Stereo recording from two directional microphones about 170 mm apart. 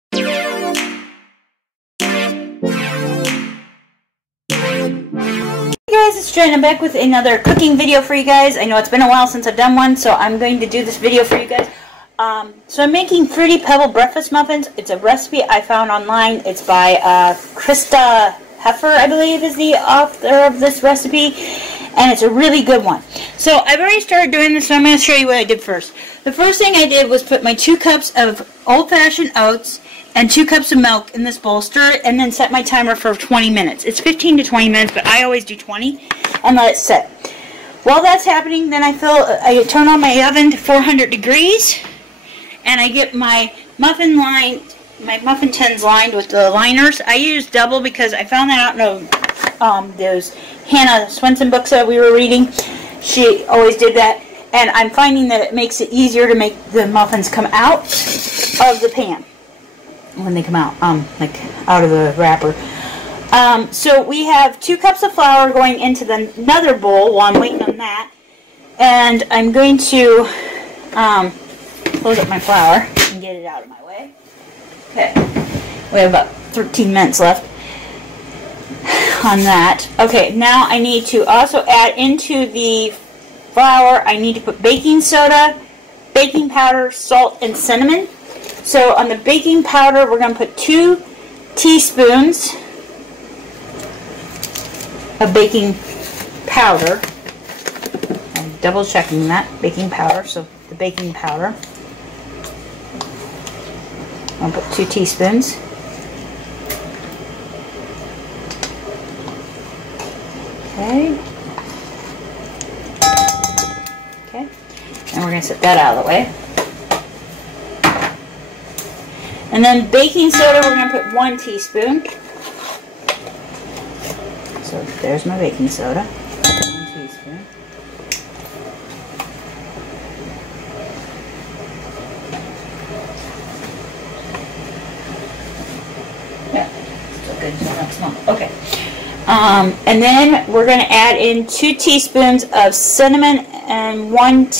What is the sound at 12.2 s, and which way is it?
A woman's voice, centre (ahead or behind).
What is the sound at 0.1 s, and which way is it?
Music, centre (ahead or behind).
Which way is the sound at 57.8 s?
60° left (ahead or behind).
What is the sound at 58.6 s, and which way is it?
Speech, 5° left (ahead or behind).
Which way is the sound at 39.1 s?
10° right (ahead or behind).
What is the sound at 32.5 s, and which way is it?
Speech, 10° right (ahead or behind).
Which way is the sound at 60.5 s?
15° left (ahead or behind).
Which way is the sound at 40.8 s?
30° left (ahead or behind).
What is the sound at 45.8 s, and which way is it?
Speech, 30° right (ahead or behind).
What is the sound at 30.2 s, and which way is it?
Speech, 30° left (ahead or behind).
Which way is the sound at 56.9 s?
15° left (ahead or behind).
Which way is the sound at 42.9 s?
25° right (ahead or behind).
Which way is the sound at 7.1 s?
10° right (ahead or behind).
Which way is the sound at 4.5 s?
Centre (ahead or behind).